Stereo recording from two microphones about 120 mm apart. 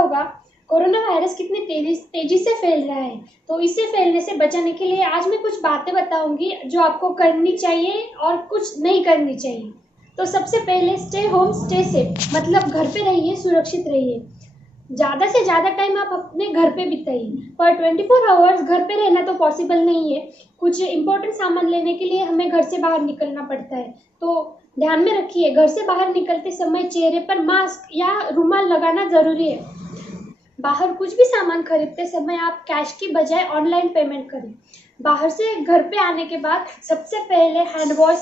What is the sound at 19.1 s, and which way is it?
A woman's voice, 10° left (ahead or behind).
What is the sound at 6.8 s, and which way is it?
A woman's voice, 5° left (ahead or behind).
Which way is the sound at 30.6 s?
5° left (ahead or behind).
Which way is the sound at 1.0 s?
5° left (ahead or behind).